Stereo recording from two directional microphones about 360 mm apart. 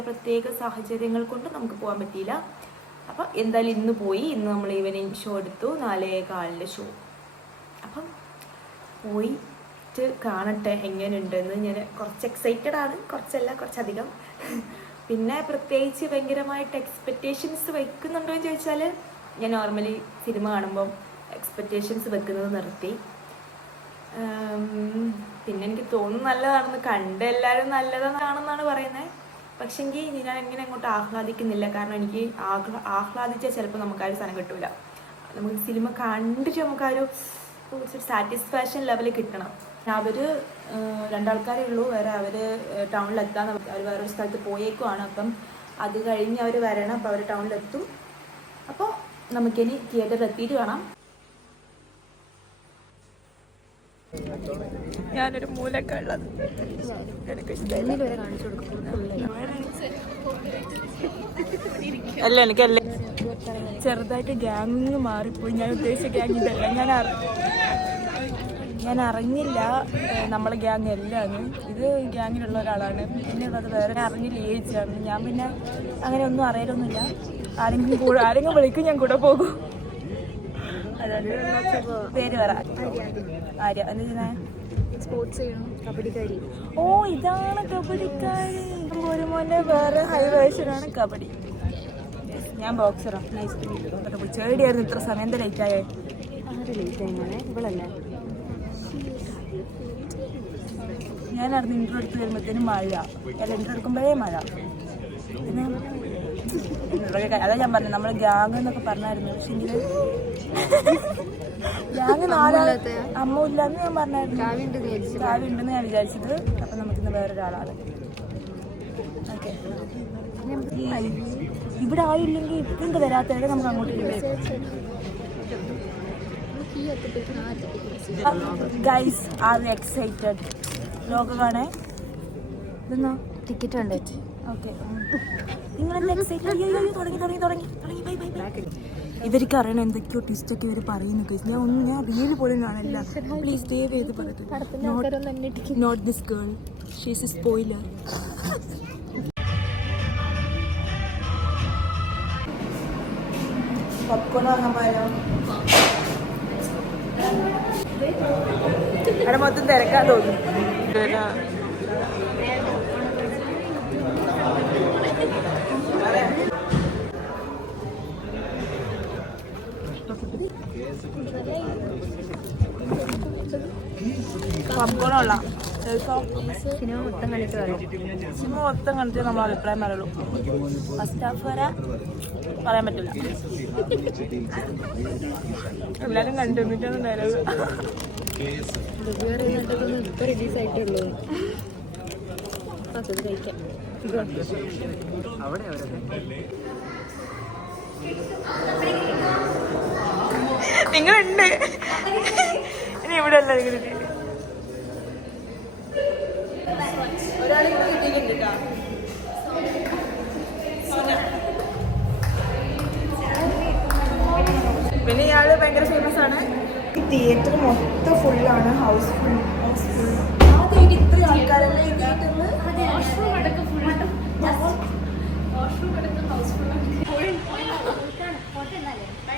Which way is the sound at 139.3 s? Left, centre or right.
Centre.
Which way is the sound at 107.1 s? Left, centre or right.
Centre.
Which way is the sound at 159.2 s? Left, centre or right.
Centre.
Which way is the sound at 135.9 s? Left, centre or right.
Centre.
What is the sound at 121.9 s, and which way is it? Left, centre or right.
A woman's voice, centre.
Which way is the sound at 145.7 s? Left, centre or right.
Centre.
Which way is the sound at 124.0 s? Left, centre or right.
Centre.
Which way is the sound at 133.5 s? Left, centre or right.
Centre.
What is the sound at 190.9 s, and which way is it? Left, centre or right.
Speech, centre.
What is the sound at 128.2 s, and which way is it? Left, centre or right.
A woman's voice, centre.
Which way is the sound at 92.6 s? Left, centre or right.
Centre.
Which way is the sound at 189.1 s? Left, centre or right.
Centre.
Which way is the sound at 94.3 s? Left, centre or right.
Centre.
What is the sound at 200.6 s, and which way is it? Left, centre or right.
Speech, centre.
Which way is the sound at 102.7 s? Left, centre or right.
Centre.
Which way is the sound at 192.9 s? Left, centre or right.
Centre.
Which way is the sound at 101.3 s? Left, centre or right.
Centre.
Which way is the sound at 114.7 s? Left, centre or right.
Centre.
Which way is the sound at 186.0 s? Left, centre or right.
Centre.